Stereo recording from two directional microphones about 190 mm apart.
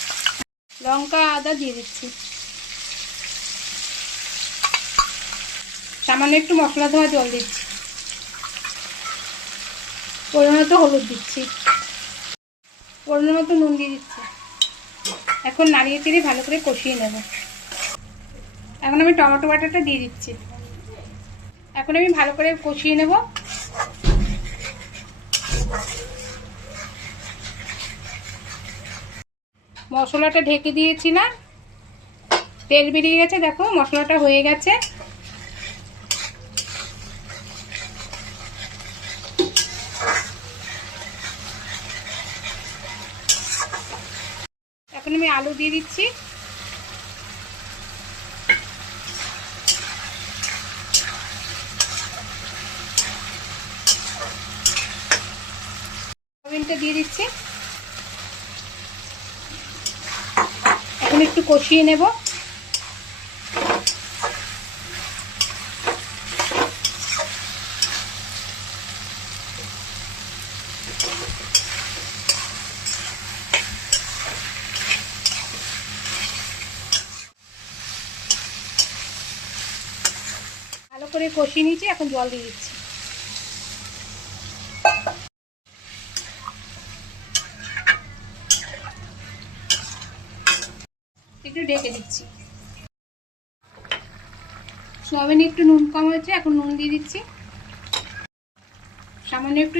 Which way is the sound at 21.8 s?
45° left (ahead or behind).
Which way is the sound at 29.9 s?
35° left (ahead or behind).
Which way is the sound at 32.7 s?
45° left (ahead or behind).